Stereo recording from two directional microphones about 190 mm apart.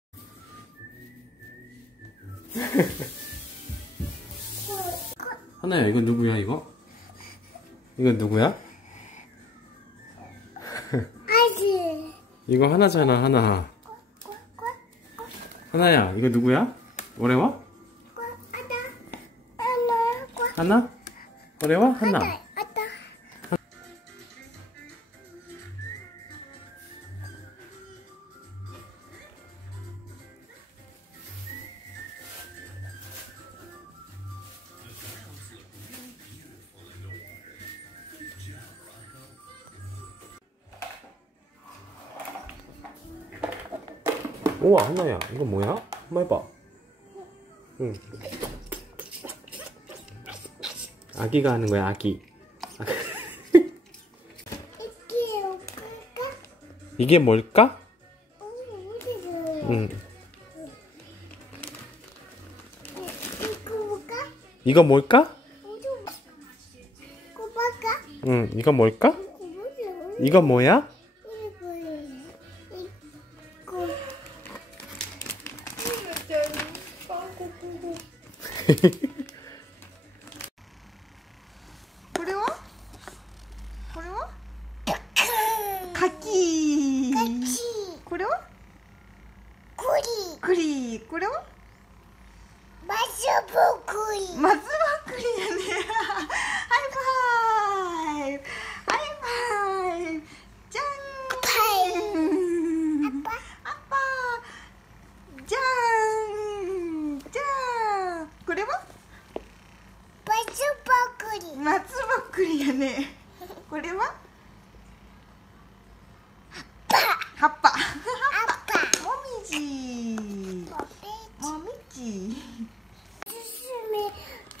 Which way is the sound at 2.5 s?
15° left (ahead or behind).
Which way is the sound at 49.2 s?
15° right (ahead or behind).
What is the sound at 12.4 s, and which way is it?
Speech, 60° left (ahead or behind).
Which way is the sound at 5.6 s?
25° left (ahead or behind).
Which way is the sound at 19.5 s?
20° left (ahead or behind).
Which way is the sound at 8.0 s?
20° left (ahead or behind).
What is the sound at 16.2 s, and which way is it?
Speech, 5° left (ahead or behind).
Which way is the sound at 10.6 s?
20° left (ahead or behind).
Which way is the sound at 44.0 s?
15° right (ahead or behind).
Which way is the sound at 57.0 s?
35° left (ahead or behind).